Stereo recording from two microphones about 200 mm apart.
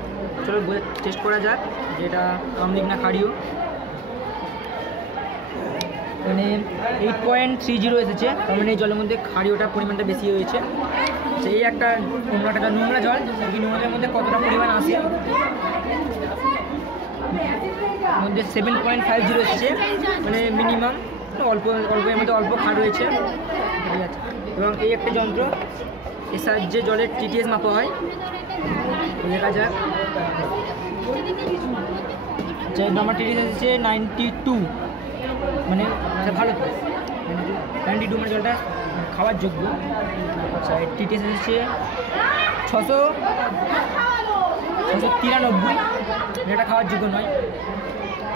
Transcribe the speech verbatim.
চলো টেস্ট করা যাক যেটা আমদিক না খাড়িও। মানে এইট পয়েন্ট থ্রি জিরো এসেছে, তার মানে এই জলের মধ্যে খাড়িওটার পরিমাণটা বেশি হয়েছে। এই একটা নোংরাটা নোংরা জল, এই নোংরার মধ্যে কতটা পরিমাণ আসে, মধ্যে সেভেন পয়েন্ট ফাইভ জিরো এসেছে, মানে মিনিমাম অল্প অল্প এর মধ্যে অল্প খাড় রয়েছে, ঠিক আছে। এবং এই একটা যন্ত্র, এর সাহায্যে জলের টিটিএস মাপা হয়, দেখা যাক। যে আমার টিটিএস এসেছে নাইনটি টু, মানে ভালো তো নাইনটি টু, মানে জলটা খাওয়ার যোগ্য। আচ্ছা টিটিএস এসেছে ছশো ছশো তিরানব্বই, এটা খাওয়ার যোগ্য নয়।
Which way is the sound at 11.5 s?
70° right (ahead or behind).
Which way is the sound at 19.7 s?
65° right (ahead or behind).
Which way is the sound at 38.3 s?
45° right (ahead or behind).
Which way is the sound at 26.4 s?
65° right (ahead or behind).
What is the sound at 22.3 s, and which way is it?
A woman's voice, 65° right (ahead or behind).